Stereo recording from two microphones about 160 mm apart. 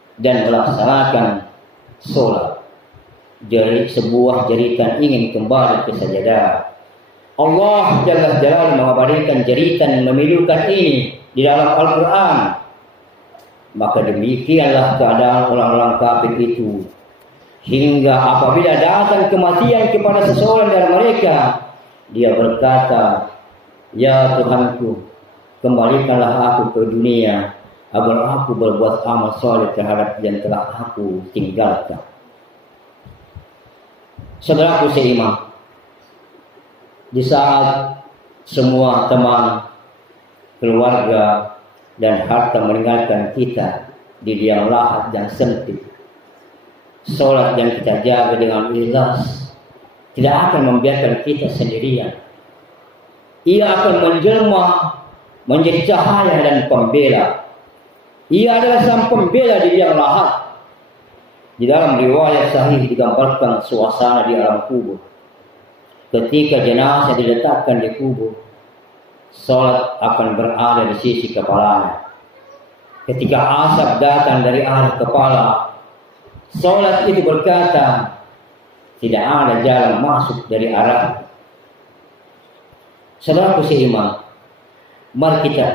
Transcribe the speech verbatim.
dan melaksanakan solat. Jadi sebuah jeritan ingin kembali ke sajadah. Allah Jalla Jalaluhu mengabarkan jeritan memilukan ini di dalam Al-Quran. Maka demikianlah keadaan orang-orang kafir itu, hingga apabila datang kematian kepada seseorang dari mereka, dia berkata, "Ya Tuhanku, kembalikanlah aku ke dunia agar aku berbuat amal soleh terhadap yang telah aku tinggalkan." Saudaraku seiman, di saat semua teman, keluarga, dan harta meninggalkan kita di liang lahat dan sempit, solat yang kita jaga dengan ikhlas tidak akan membiarkan kita sendirian. Ia akan menjelma menjadi cahaya dan pembela. Ia adalah sang pembela di liang lahat. Di dalam riwayat sahih digambarkan suasana di alam kubur. Ketika jenazah diletakkan di kubur, solat akan berada di sisi kepalanya. Ketika asap datang dari arah kepala, solat itu berkata, tidak ada jalan masuk dari arah. Saudaraku seiman, mari kita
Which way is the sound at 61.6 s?
35° left (ahead or behind).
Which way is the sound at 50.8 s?
35° left (ahead or behind).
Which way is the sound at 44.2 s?
35° left (ahead or behind).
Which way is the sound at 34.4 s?
35° left (ahead or behind).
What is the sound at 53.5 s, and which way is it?
Speech, 35° left (ahead or behind).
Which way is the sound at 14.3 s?
40° left (ahead or behind).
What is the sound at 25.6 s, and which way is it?
Speech, 35° left (ahead or behind).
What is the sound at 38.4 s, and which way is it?
Speech, 30° left (ahead or behind).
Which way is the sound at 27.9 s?
35° left (ahead or behind).